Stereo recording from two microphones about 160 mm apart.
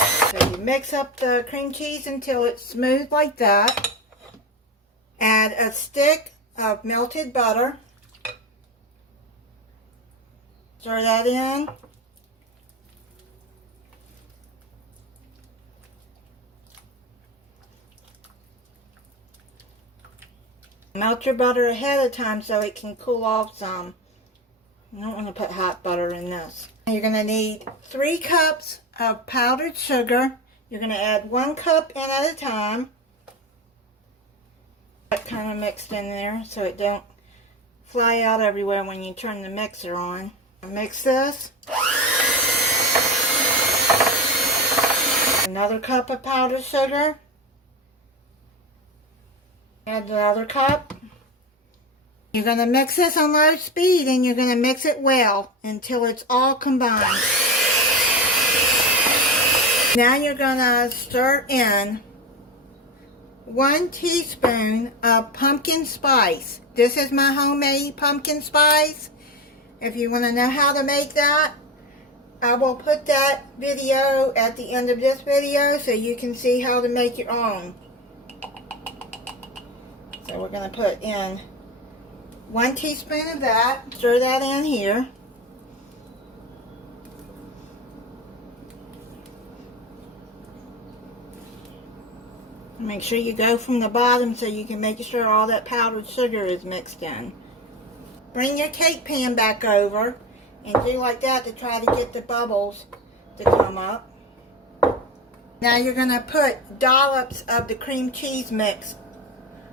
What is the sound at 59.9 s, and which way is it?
Speech, 65° left (ahead or behind).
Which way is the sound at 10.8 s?
40° left (ahead or behind).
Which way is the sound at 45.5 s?
45° left (ahead or behind).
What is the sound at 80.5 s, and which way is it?
Speech, 35° left (ahead or behind).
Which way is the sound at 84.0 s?
40° left (ahead or behind).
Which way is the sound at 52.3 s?
70° left (ahead or behind).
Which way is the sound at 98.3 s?
55° left (ahead or behind).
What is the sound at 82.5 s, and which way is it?
Speech, 45° left (ahead or behind).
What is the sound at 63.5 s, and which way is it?
Speech, 60° left (ahead or behind).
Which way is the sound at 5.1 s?
55° left (ahead or behind).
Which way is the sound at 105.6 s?
80° left.